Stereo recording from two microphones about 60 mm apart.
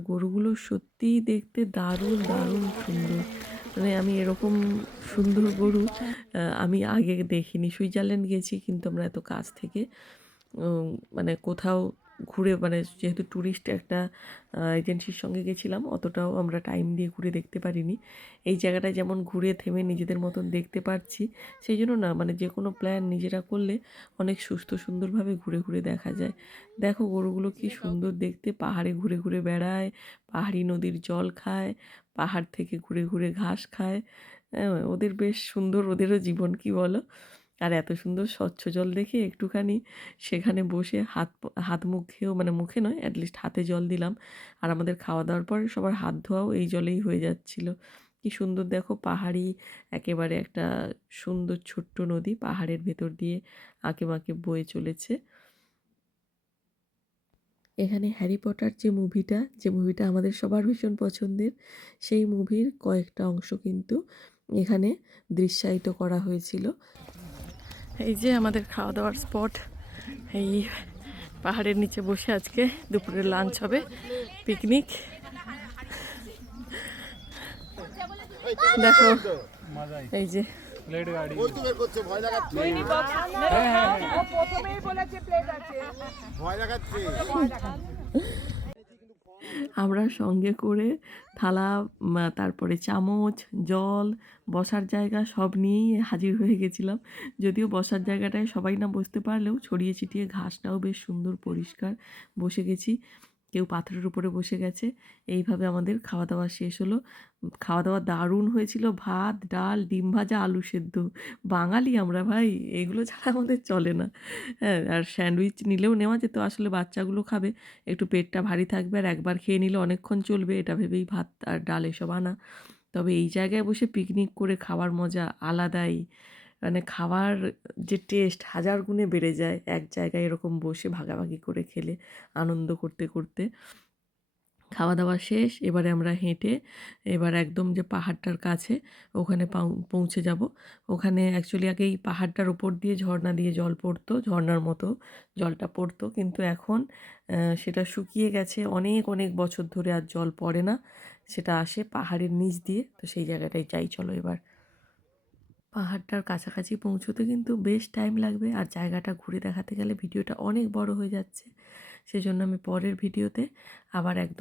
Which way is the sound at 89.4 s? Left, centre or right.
Left.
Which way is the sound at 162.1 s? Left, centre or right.
Left.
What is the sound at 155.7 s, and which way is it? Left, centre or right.
Speech, left.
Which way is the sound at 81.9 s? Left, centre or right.
Right.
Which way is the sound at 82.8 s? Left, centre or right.
Centre.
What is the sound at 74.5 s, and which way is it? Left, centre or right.
Speech, right.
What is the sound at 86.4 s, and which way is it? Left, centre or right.
Speech, right.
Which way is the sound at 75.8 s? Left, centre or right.
Right.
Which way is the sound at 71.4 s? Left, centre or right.
Centre.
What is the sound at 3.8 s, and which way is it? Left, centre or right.
Speech, centre.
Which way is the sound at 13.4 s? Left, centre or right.
Left.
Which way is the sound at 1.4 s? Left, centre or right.
Left.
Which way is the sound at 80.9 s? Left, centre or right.
Centre.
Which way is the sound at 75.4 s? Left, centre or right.
Centre.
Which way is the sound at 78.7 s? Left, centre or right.
Right.